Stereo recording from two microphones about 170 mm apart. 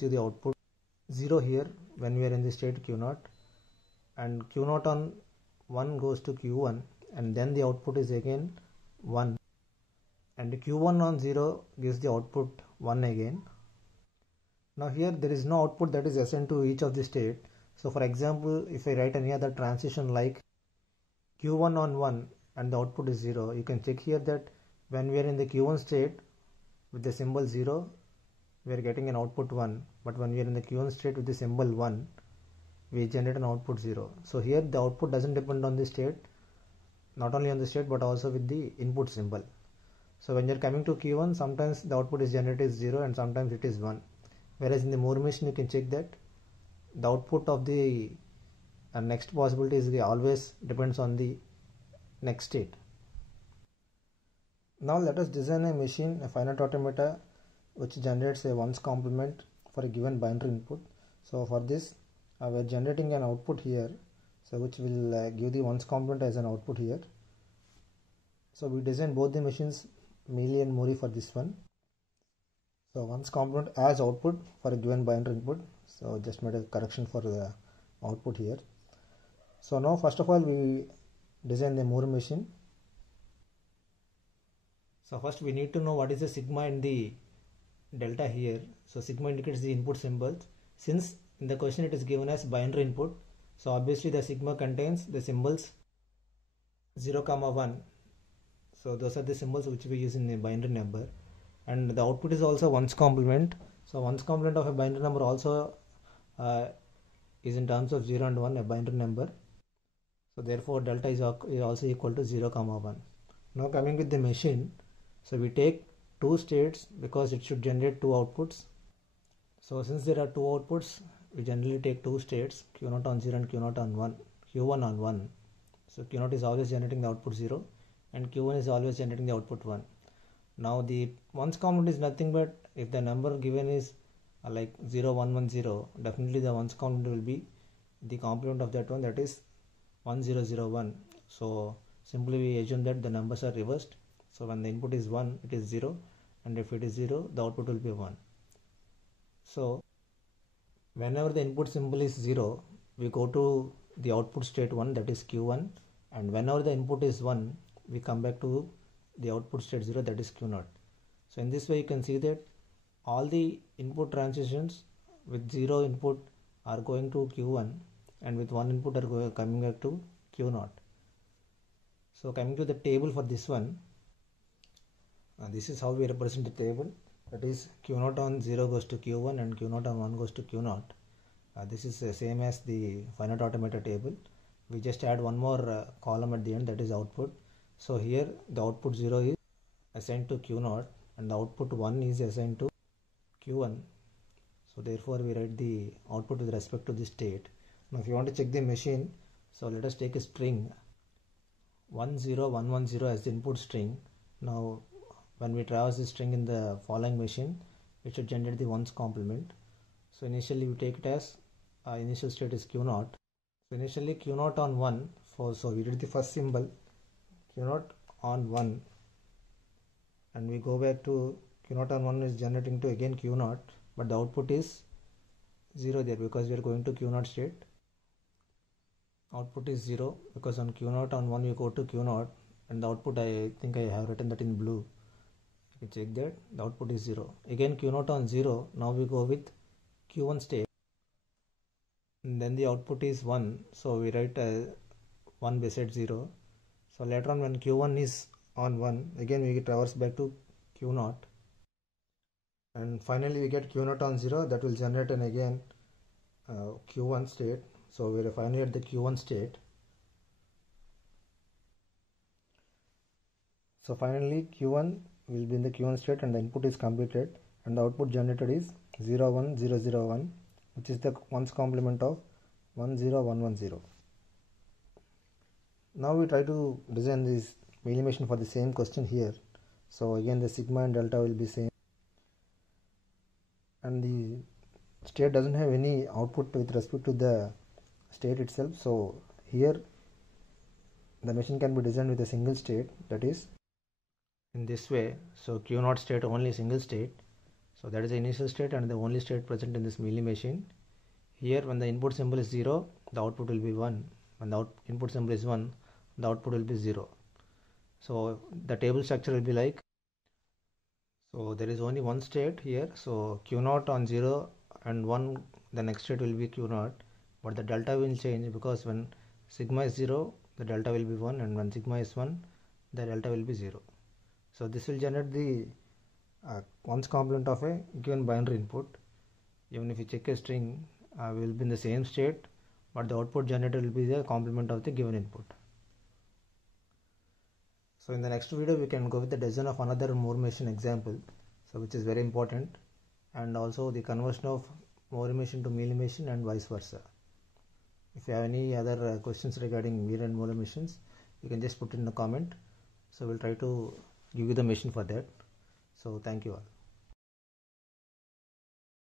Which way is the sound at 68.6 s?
25° left (ahead or behind).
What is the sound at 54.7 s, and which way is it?
Speech, 20° left (ahead or behind).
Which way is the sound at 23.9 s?
20° left (ahead or behind).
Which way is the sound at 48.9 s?
25° left (ahead or behind).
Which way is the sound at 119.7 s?
35° left (ahead or behind).